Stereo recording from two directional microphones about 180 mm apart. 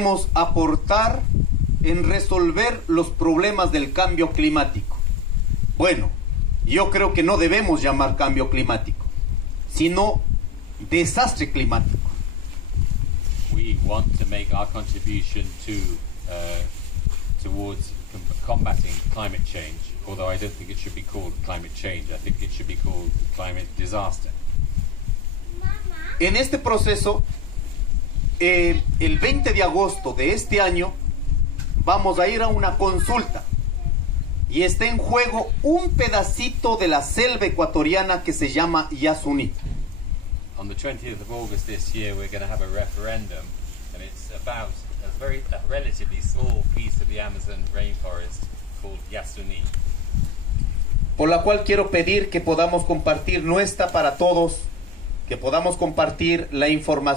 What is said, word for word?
podemos aportar en resolver los problemas del cambio climático? Bueno, yo creo que no debemos llamar cambio climático, sino desastre climático. We want to make our contribution to uh, towards combating climate change, although I don't think it should be called climate change. I think it should be called climate disaster. En este proceso, eh, el veinte de agosto de este año, vamos a ir a una consulta y está en juego un pedacito de la selva ecuatoriana que se llama Yasuní. On the twentieth of August this year, we're going to have a referendum, and it's about a very a relatively small piece of the Amazon rainforest called Yasuní. Por la cual quiero pedir que podamos compartir, no está para todos, que podamos compartir la información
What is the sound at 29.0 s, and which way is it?
Speech, 25° left (ahead or behind).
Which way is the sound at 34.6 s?
25° left (ahead or behind).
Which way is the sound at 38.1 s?
25° left (ahead or behind).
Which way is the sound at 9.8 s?
25° left (ahead or behind).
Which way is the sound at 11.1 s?
25° left (ahead or behind).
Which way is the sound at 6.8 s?
25° left (ahead or behind).